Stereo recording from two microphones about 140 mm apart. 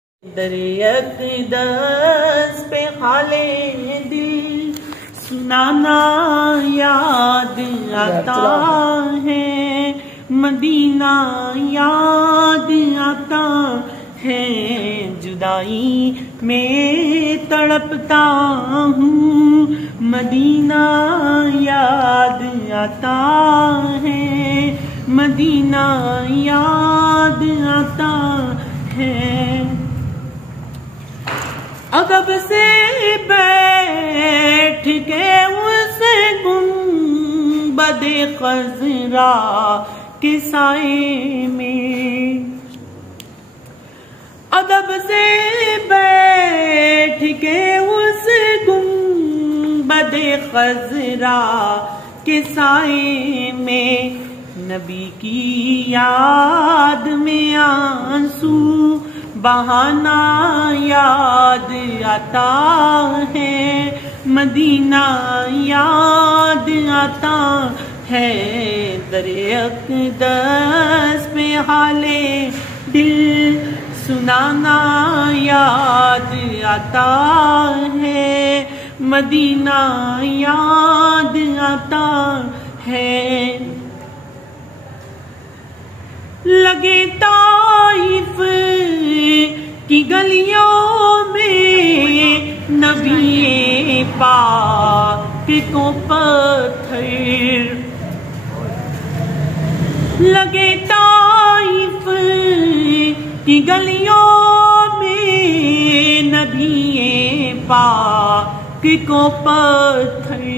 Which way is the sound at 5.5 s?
10° left (ahead or behind).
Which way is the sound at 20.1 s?
10° left (ahead or behind).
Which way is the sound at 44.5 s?
10° left (ahead or behind).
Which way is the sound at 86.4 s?
10° left (ahead or behind).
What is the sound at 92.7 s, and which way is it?
A woman's voice, 10° left (ahead or behind).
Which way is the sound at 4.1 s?
20° left (ahead or behind).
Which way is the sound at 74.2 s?
5° left (ahead or behind).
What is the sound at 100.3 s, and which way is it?
Music, 10° left (ahead or behind).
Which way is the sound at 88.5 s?
10° left (ahead or behind).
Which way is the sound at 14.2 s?
10° left (ahead or behind).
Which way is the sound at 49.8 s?
10° left (ahead or behind).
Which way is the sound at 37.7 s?
10° left (ahead or behind).